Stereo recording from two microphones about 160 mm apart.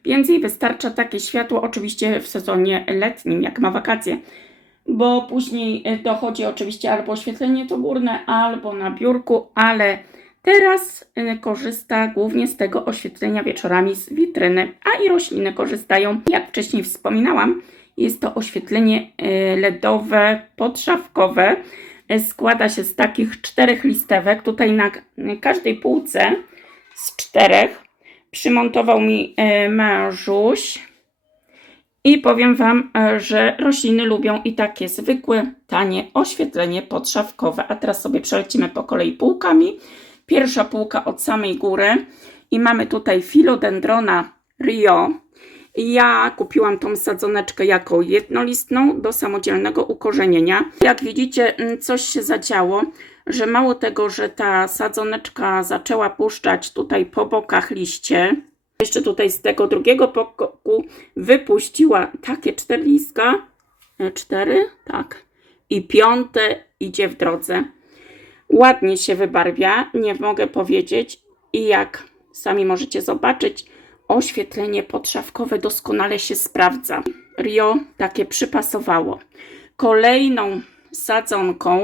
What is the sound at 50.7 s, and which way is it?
Speech, centre (ahead or behind).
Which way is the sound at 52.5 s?
10° right (ahead or behind).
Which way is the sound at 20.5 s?
10° right (ahead or behind).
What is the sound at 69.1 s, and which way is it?
Speech, centre (ahead or behind).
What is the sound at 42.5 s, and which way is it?
Speech, 15° right (ahead or behind).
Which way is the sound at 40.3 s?
Centre (ahead or behind).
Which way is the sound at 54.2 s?
Centre (ahead or behind).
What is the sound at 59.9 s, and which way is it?
Speech, 15° left (ahead or behind).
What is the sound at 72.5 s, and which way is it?
Speech, 5° left (ahead or behind).